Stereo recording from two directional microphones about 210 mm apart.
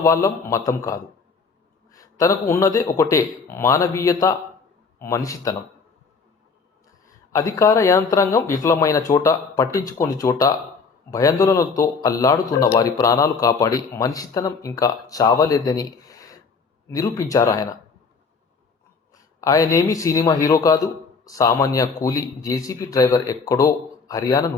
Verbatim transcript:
వాళ్ళం మతం కాదు. తనకు ఉన్నదే ఒకటే మానవీయత, మనిషితనం. అధికార యంత్రాంగం విఫలమైన చోట, పట్టించుకొని చోట భయాందోళనలతో అల్లాడుతున్న వారి ప్రాణాలు కాపాడి మనిషితనం ఇంకా చావలేదని నిరూపించారు ఆయన. ఆయనేమీ సినిమా హీరో కాదు, సామాన్య కూలీ జేసీబీ డ్రైవర్ ఎక్కడో హర్యానా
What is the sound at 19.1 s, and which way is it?
A man's voice, 15° left (ahead or behind).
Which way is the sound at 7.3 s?
15° left (ahead or behind).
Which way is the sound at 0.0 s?
15° left (ahead or behind).